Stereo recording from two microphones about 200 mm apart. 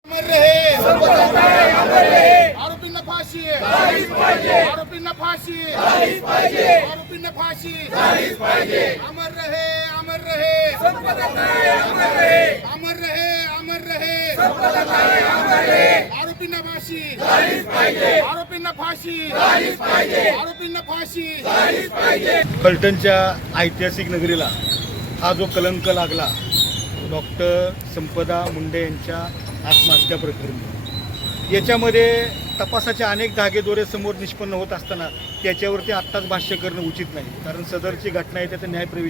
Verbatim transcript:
अमर रहे, आरोपींना फाशी, आरोपींना फाशी, आरोपींना फाशी, अमर रहे, अमर रहे, अमर रहे, अमर रहे, अमर रहे, आरोपींना फाशी, आरोपींना फाशी, आरोपींना फाशी. फलटणच्या ऐतिहासिक नगरीला हा जो कलंक लागला डॉक्टर संपदा मुंडे यांच्या आत्महत्या प्रकरणी, याच्यामध्ये तपासाचे अनेक धागेदोरे समोर निष्पन्न होत असताना त्याच्यावरती आत्ताच भाष्य करणं उचित नाही, कारण सदरची घटना आहे त्याचा न्यायप्रविष्ट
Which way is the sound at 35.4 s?
5° left (ahead or behind).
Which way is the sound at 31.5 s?
5° left (ahead or behind).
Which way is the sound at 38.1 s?
Centre (ahead or behind).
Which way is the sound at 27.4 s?
5° left (ahead or behind).